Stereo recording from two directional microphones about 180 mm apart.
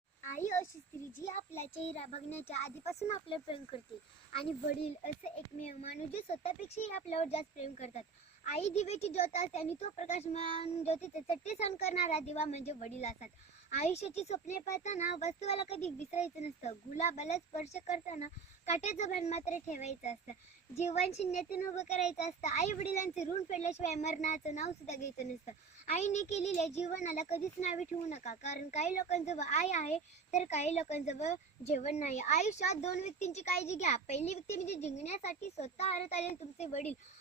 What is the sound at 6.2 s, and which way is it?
Speech, 35° left (ahead or behind).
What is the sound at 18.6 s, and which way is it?
A woman's voice, 40° left (ahead or behind).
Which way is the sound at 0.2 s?
45° left (ahead or behind).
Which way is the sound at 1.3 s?
40° left (ahead or behind).